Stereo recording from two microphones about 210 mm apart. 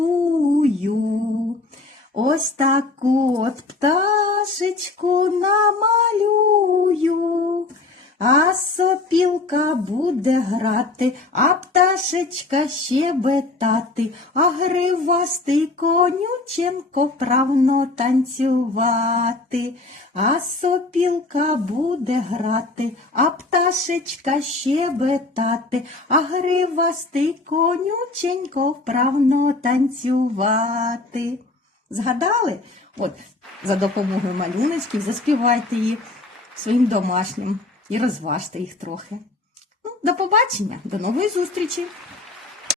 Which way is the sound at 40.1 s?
35° right (ahead or behind).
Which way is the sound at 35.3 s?
35° right (ahead or behind).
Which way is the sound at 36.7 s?
30° right (ahead or behind).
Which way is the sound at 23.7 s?
35° right (ahead or behind).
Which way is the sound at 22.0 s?
30° right (ahead or behind).